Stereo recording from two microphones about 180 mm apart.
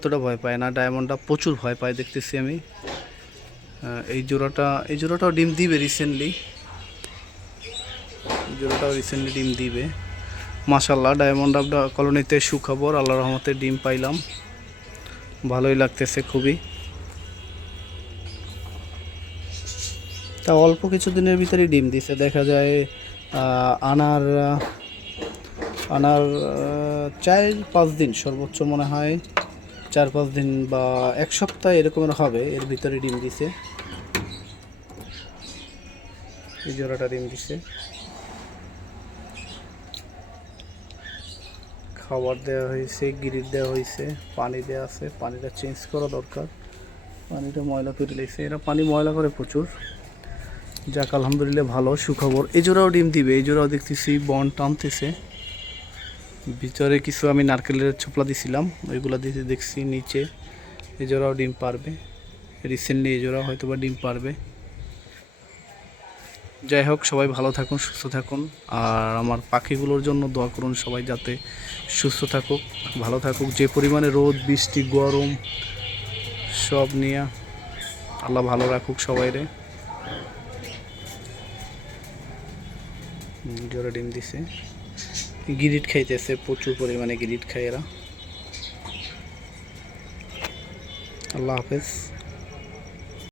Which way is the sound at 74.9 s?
Centre (ahead or behind).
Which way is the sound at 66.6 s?
5° left (ahead or behind).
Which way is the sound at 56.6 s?
5° left (ahead or behind).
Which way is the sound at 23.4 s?
25° left (ahead or behind).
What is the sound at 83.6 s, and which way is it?
Speech, 5° left (ahead or behind).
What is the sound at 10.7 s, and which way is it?
Speech, centre (ahead or behind).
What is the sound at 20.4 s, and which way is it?
Speech, 35° left (ahead or behind).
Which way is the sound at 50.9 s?
20° left (ahead or behind).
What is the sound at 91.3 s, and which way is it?
Speech, 5° left (ahead or behind).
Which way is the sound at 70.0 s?
5° left (ahead or behind).